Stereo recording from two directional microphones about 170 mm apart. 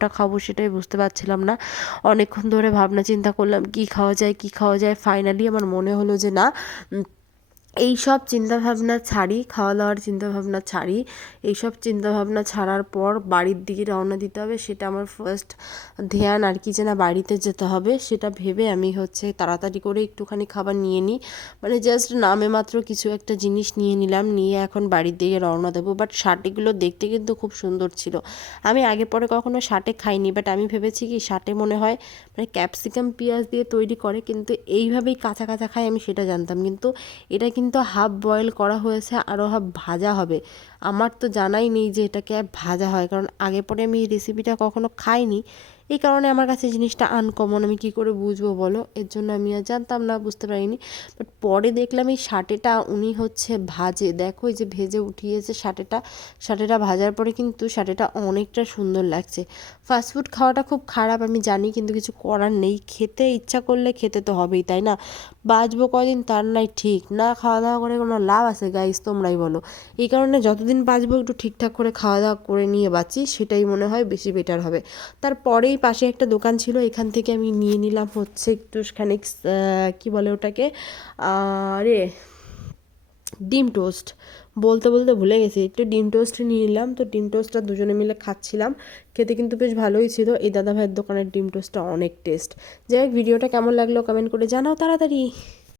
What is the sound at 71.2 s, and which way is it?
Speech, 25° left (ahead or behind).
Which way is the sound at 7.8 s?
10° left (ahead or behind).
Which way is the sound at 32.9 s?
25° left (ahead or behind).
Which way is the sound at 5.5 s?
25° left (ahead or behind).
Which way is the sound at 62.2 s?
35° left (ahead or behind).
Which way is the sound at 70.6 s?
55° left (ahead or behind).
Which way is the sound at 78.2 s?
15° left (ahead or behind).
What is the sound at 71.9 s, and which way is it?
A woman's voice, 25° left (ahead or behind).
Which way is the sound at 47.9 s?
30° left (ahead or behind).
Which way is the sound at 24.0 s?
35° left (ahead or behind).